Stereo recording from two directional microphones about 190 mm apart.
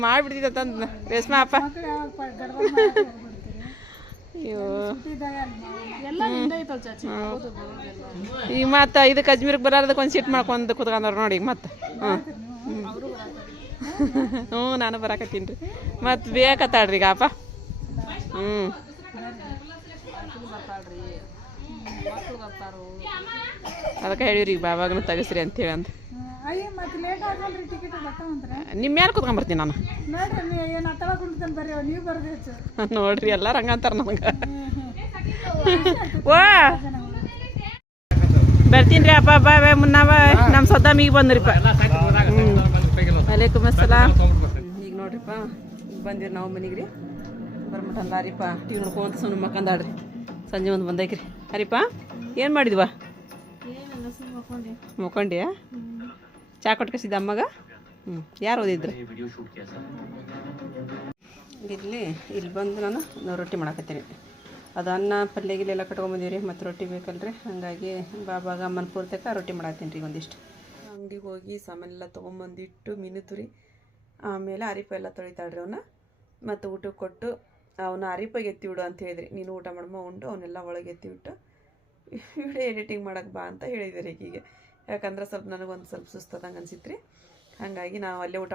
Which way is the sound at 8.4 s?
15° right (ahead or behind).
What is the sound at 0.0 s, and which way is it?
Speech, 15° right (ahead or behind).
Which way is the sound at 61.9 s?
5° left (ahead or behind).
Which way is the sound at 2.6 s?
15° right (ahead or behind).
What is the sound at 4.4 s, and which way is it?
Speech, 20° right (ahead or behind).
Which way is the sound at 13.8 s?
20° right (ahead or behind).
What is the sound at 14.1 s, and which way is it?
Speech, 10° right (ahead or behind).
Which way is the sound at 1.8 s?
10° left (ahead or behind).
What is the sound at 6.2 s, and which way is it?
Speech, 20° right (ahead or behind).